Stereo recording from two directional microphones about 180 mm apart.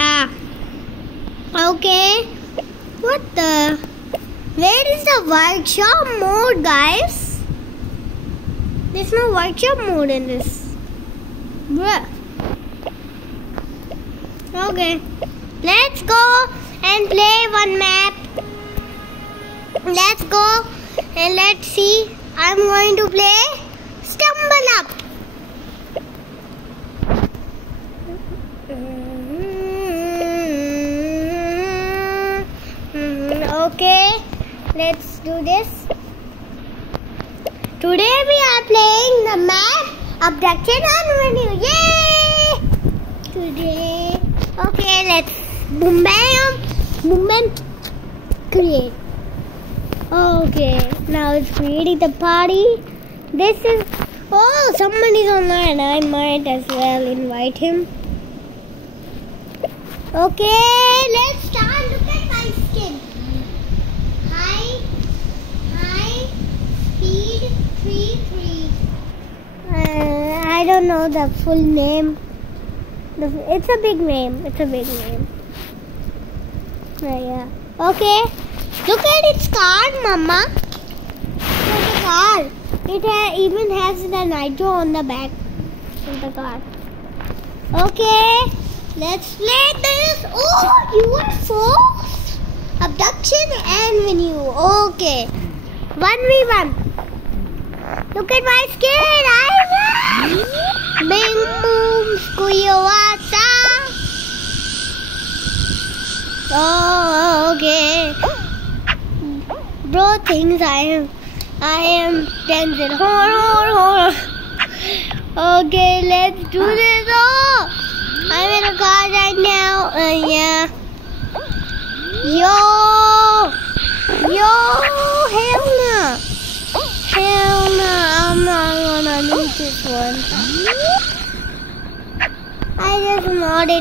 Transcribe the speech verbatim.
Ah. Okay. What the? Where is the workshop mode, guys? There's no workshop mode in this. Bruh. Okay. Let's go and play one map. Let's go and let's see. I'm going to play Stumble Up. Okay, let's do this. Today we are playing the map Abduction Unvenue. Yay! Today. Okay, let's boom bam, boom bam, create. Okay, now it's creating the party. This is, oh, someone is online. I might as well invite him. Okay, let's start. Look at my skin. High, high, speed, three, three. Uh, I don't know the full name. It's a big name. It's a big name. Uh, yeah. Okay. Look at its car, Mama. Look at the car. It ha even has the nitro on the back of the car. Okay. Let's play this. Oh, U F O Abduction Avenue. Okay. one v one. Look at my skin. I won. Bing boom squeewasa. Oh, okay. Bro thinks I am I am Denzel. Okay, let's do this. Oh, I'm in a car right now. Uh, yeah. Yo, yo, hell no, hell no. I'm not gonna lose this one. I just modded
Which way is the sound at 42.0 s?
30° left (ahead or behind).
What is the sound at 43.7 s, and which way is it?
Child singing, 45° right (ahead or behind).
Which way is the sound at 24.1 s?
15° right (ahead or behind).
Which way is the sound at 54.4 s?
40° right (ahead or behind).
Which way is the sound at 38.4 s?
20° left (ahead or behind).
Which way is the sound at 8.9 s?
15° left (ahead or behind).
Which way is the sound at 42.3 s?
20° left (ahead or behind).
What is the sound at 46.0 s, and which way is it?
A child's voice, 5° right (ahead or behind).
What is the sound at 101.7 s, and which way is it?
Child singing, 10° left (ahead or behind).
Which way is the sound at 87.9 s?
35° left (ahead or behind).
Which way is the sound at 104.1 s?
10° left (ahead or behind).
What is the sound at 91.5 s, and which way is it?
A child's voice, 15° right (ahead or behind).